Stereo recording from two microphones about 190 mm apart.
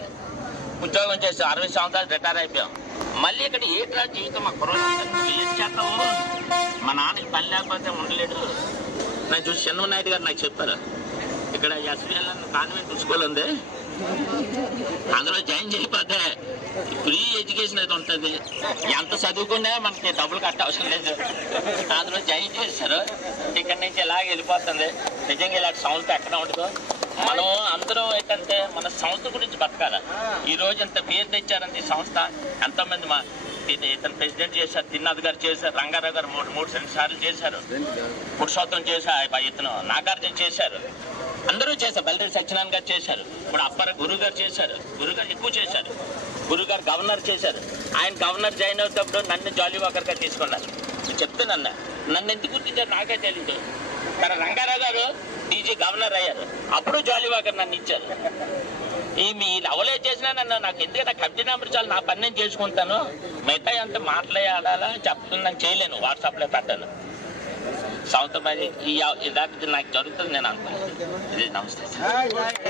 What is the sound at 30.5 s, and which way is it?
A man's voice, 10° left (ahead or behind).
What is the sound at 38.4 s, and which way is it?
Speech, centre (ahead or behind).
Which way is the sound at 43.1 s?
45° left (ahead or behind).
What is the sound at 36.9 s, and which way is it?
Speech, 5° right (ahead or behind).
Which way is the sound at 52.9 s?
50° right (ahead or behind).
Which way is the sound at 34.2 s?
Centre (ahead or behind).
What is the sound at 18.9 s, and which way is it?
A man's voice, centre (ahead or behind).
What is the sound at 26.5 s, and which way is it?
Speech, 10° left (ahead or behind).